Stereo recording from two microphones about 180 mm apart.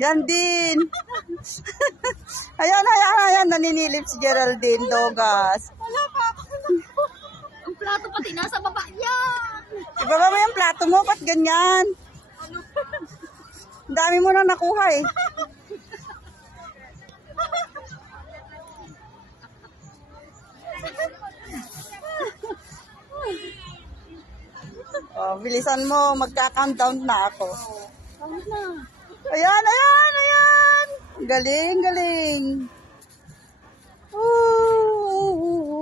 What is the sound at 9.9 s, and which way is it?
Speech, 15° left (ahead or behind).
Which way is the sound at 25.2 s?
20° left (ahead or behind).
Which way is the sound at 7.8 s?
10° left (ahead or behind).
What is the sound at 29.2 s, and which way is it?
Cat, 20° left (ahead or behind).